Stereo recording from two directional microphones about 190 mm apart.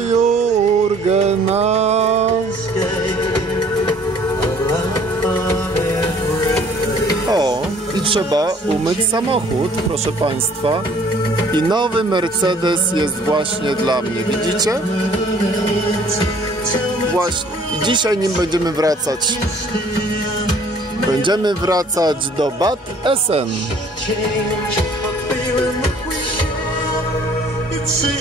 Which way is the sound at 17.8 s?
25° right (ahead or behind).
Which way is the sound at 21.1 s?
25° right (ahead or behind).